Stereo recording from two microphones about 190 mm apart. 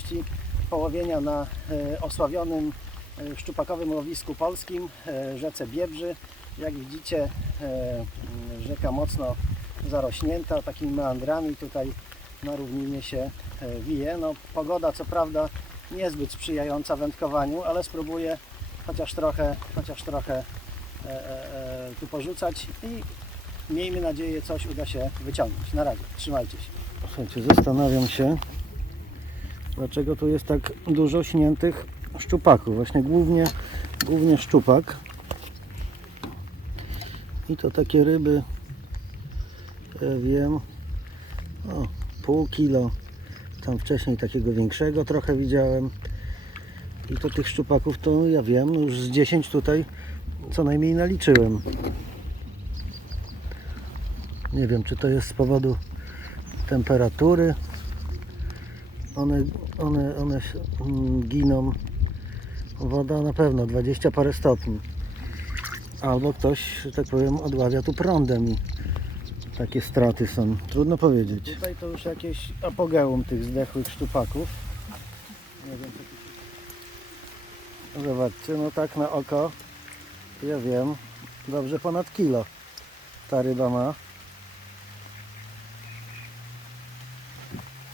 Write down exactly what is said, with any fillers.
połowienia na osławionym szczupakowym łowisku polskim, rzece Biebrzy. Jak widzicie, rzeka mocno zarośnięta takimi meandrami, tutaj na równinie się wije. No, pogoda co prawda niezbyt sprzyjająca wędkowaniu, ale spróbuję chociaż trochę, chociaż trochę e, e, tu porzucać i miejmy nadzieję, coś uda się wyciągnąć. Na razie, trzymajcie się. Słuchajcie, zastanawiam się, dlaczego tu jest tak dużo śniętych szczupaków. Właśnie głównie, głównie szczupak. I to takie ryby, ja wiem, o, pół kilo. Tam wcześniej takiego większego trochę widziałem. I to tych szczupaków to ja wiem, no już z dziesięć tutaj co najmniej naliczyłem. Nie wiem, czy to jest z powodu temperatury. One, one, one giną. Woda na pewno dwadzieścia parę stopni. Albo ktoś, że tak powiem, odławia tu prądem i takie straty są. Trudno powiedzieć. Tutaj to już jakieś apogeum tych zdechłych szczupaków. Nie wiem, co... Zobaczcie, no tak na oko, ja wiem, dobrze ponad kilo ta ryba ma.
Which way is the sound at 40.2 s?
20° right (ahead or behind).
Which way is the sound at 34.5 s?
35° right (ahead or behind).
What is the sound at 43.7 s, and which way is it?
Speech, 30° right (ahead or behind).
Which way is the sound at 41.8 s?
20° right (ahead or behind).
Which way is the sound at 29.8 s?
10° right (ahead or behind).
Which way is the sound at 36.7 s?
30° right (ahead or behind).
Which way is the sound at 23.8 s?
5° left (ahead or behind).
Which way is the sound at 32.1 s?
25° right (ahead or behind).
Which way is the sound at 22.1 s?
5° left (ahead or behind).